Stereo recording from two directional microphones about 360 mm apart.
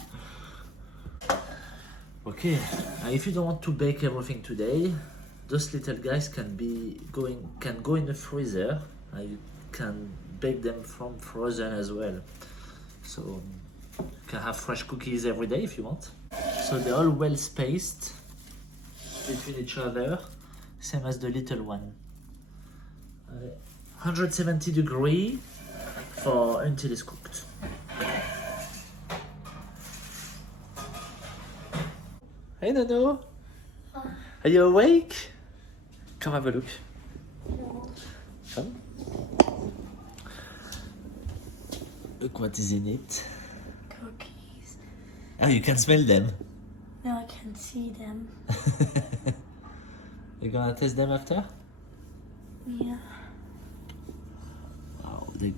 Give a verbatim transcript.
Okay, if you don't want to bake everything today, those little guys can be going can go in the freezer. Uh, you can bake them from frozen as well. So you can have fresh cookies every day if you want. So they're all well spaced between each other, same as the little one. Uh, one hundred seventy degree for until it's cooked. Hey Nono, are you awake? Come have a look. Come. Look what is in it. Cookies. Oh, you can smell them. No, I can see them. You gonna taste them after? Yeah. Oh, they're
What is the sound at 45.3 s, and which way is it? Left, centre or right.
Speech, centre.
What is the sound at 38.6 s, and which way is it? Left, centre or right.
Roaring cats, centre.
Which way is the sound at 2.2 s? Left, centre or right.
Centre.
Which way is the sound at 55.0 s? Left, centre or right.
Left.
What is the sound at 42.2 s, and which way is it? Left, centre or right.
Speech, centre.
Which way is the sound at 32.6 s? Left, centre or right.
Centre.